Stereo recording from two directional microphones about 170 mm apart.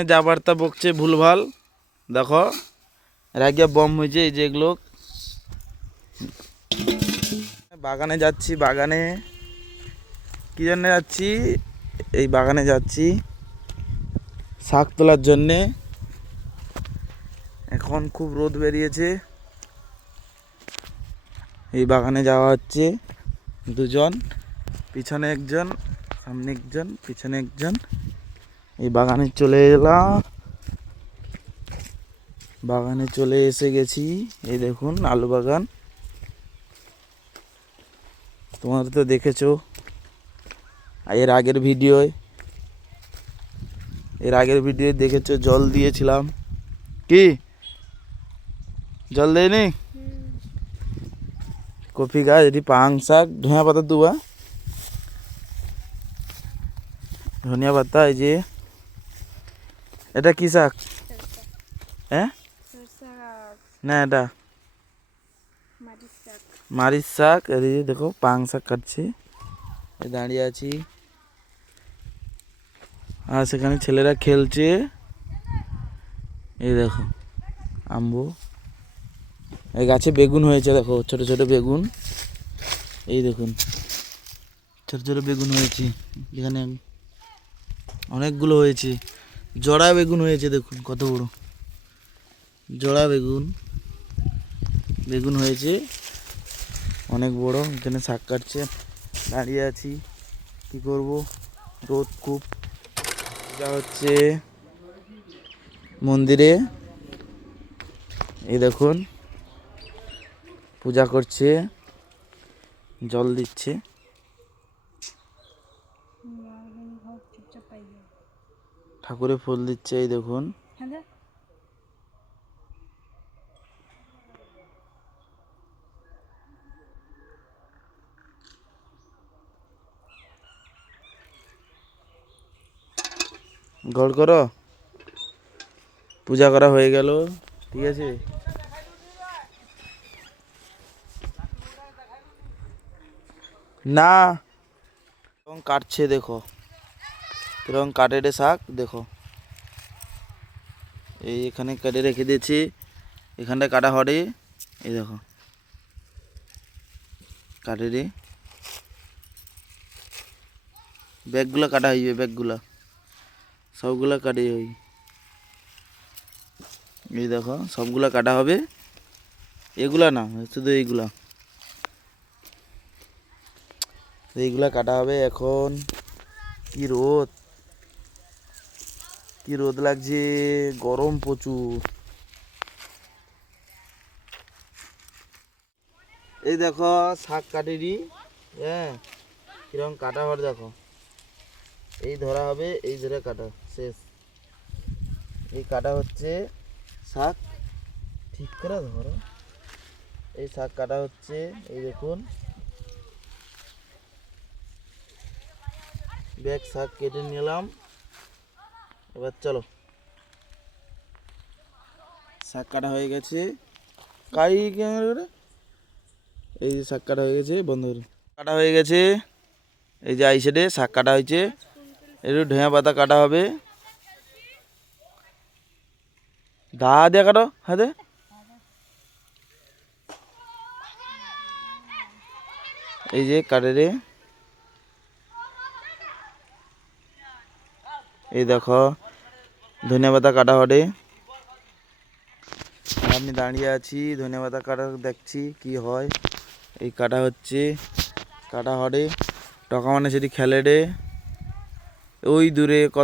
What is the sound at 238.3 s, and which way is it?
Speech, 10° left (ahead or behind).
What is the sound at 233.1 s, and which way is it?
Speech, 5° left (ahead or behind).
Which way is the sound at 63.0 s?
35° left (ahead or behind).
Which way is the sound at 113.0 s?
10° left (ahead or behind).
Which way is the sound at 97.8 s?
10° left (ahead or behind).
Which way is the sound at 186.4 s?
15° left (ahead or behind).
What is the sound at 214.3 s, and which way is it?
Speech, 10° right (ahead or behind).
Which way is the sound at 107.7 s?
70° right (ahead or behind).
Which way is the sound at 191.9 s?
Centre (ahead or behind).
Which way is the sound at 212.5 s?
40° left (ahead or behind).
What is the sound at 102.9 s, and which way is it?
Typewriter, centre (ahead or behind).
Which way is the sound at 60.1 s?
15° left (ahead or behind).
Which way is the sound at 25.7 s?
10° left (ahead or behind).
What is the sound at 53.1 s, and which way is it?
Speech, 30° left (ahead or behind).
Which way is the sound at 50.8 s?
90° right.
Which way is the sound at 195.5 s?
15° left (ahead or behind).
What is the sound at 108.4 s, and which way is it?
Speech, 15° left (ahead or behind).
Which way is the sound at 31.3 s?
60° right (ahead or behind).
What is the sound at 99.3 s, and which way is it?
Speech, 15° left (ahead or behind).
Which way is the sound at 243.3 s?
20° left (ahead or behind).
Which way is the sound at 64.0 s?
10° left (ahead or behind).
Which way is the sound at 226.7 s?
10° left (ahead or behind).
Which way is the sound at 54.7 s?
40° right (ahead or behind).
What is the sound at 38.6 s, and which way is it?
Speech, 20° left (ahead or behind).